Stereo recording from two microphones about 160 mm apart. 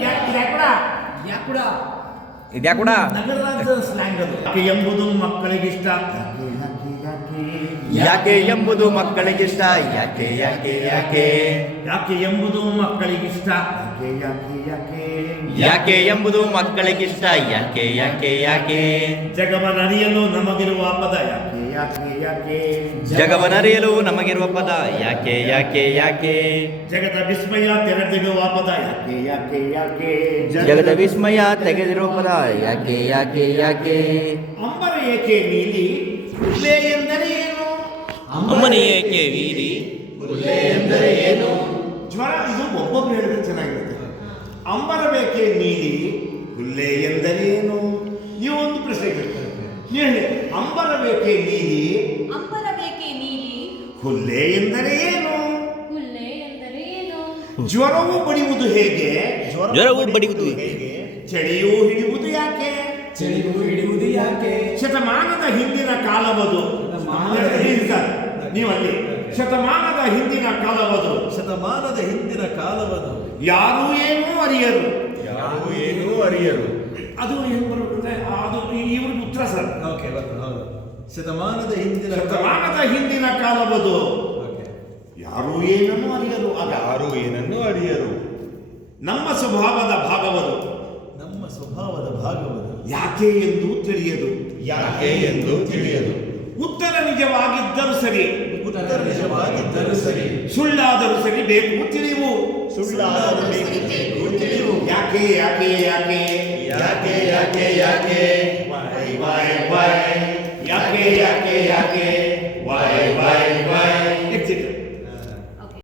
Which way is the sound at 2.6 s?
10° left (ahead or behind).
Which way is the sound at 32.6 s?
20° right (ahead or behind).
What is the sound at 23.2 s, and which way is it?
A man's voice, 10° left (ahead or behind).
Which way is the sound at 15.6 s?
5° left (ahead or behind).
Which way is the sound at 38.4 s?
40° left (ahead or behind).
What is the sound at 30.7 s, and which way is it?
A man's voice, 5° right (ahead or behind).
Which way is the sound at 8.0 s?
15° left (ahead or behind).